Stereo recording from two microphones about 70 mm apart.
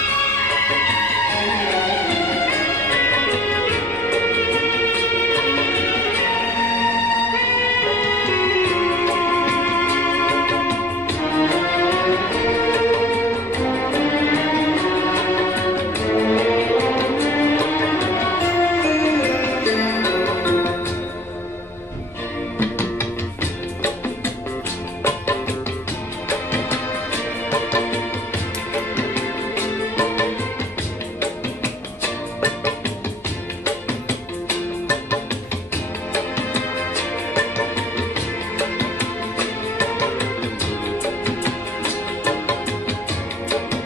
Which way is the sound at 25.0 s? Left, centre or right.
Left.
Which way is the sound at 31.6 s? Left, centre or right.
Left.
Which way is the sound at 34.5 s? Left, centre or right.
Left.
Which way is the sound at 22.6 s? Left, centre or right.
Left.